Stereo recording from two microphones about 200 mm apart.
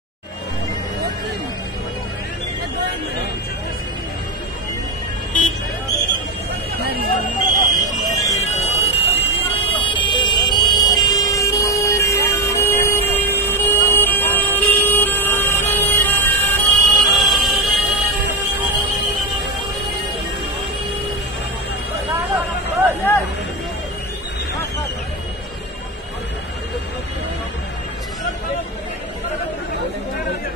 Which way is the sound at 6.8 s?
50° right (ahead or behind).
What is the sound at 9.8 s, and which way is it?
Vehicle, 25° left (ahead or behind).